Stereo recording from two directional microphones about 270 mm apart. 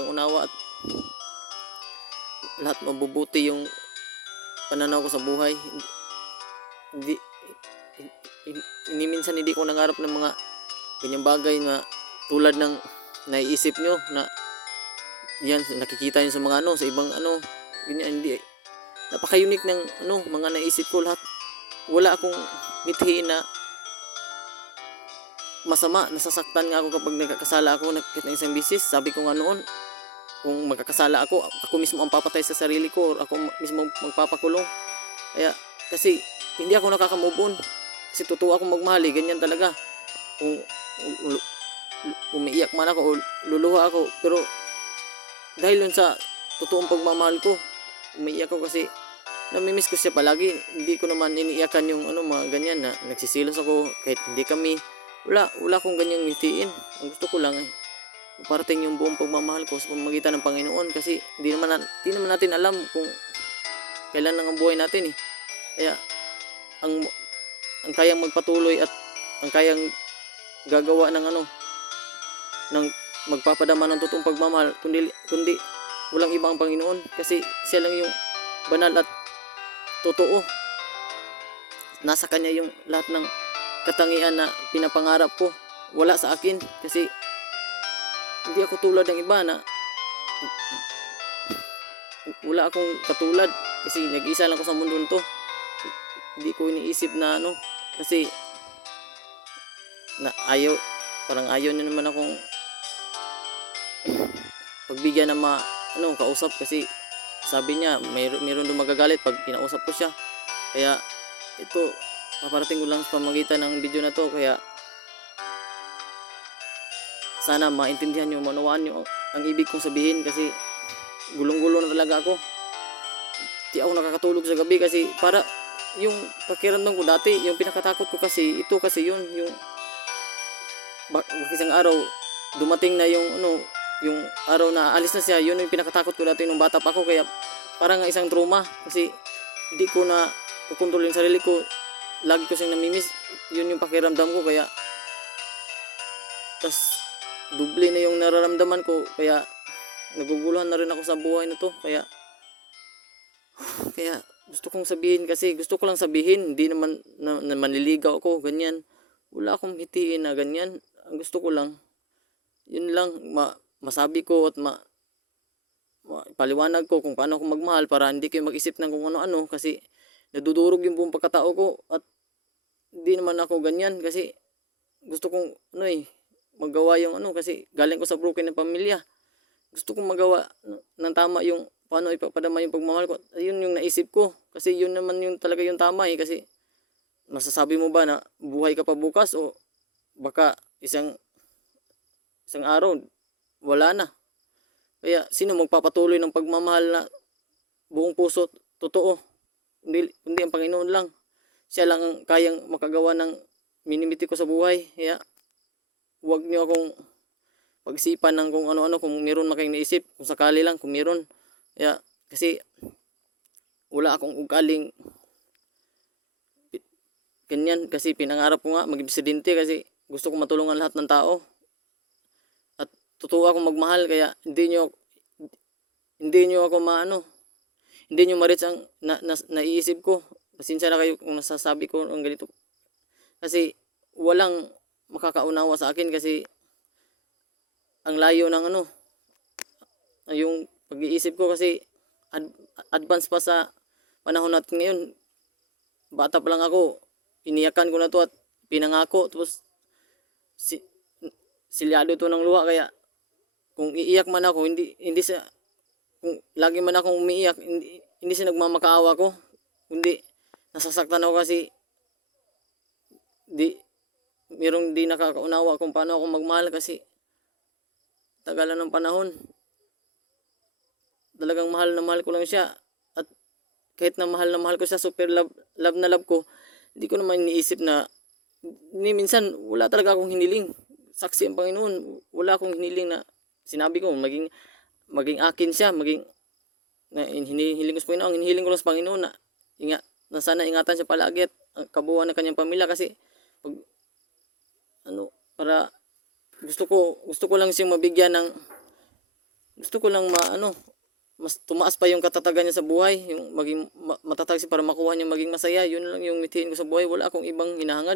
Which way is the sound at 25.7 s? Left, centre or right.
Right.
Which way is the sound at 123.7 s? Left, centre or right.
Right.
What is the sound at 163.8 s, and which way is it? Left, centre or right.
Speech, right.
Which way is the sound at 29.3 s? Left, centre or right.
Right.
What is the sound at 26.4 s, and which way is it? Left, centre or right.
Speech, right.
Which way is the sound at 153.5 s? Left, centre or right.
Right.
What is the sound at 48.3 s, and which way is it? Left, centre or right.
Speech, right.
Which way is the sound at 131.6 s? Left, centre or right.
Right.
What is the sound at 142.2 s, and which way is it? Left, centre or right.
Speech, right.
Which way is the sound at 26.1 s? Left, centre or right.
Right.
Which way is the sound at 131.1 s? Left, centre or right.
Right.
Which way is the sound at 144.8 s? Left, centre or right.
Left.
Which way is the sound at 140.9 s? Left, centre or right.
Right.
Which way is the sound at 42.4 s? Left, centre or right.
Right.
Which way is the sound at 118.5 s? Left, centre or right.
Right.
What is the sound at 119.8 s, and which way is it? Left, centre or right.
Music, right.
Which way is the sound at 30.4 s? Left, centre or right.
Right.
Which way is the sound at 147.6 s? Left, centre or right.
Right.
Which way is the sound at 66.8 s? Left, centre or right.
Right.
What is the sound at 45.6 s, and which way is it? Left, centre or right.
Speech, right.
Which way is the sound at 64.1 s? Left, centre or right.
Right.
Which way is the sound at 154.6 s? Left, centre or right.
Right.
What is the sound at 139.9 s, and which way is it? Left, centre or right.
Speech, right.